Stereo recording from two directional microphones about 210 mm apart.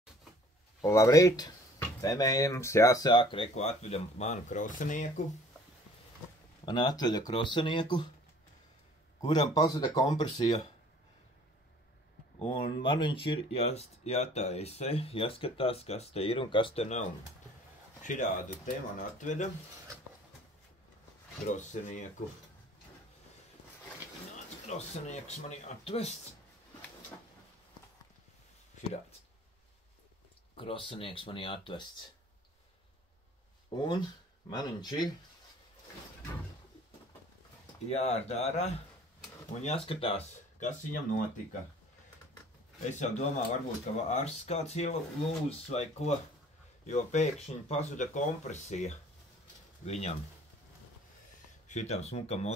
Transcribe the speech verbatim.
Labrīt! Temējums jāsāk, reku atveļam manu krosanieku. Man atveļa krosanieku, kuram pazuda kompresija. Un man viņš ir jātaisa, jāskatās, kas te ir un kas te nav. Širādu te man atveda krosanieku. Krosanieks man ir atvests. Širāds. Krosanieks man ir atvests. Un man viņš ir jārdārā un jāskatās, kas viņam notika. Es jau domāju, varbūt, ka ārsts kāds ielūzis vai ko, jo pēkšņi pazuda kompresija viņam. Šitam smukam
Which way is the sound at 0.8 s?
15° left (ahead or behind).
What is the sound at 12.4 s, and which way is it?
Speech, 25° left (ahead or behind).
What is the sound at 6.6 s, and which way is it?
Speech, 20° left (ahead or behind).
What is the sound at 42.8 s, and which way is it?
Speech, 35° left (ahead or behind).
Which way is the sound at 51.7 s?
35° left (ahead or behind).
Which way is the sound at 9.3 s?
20° left (ahead or behind).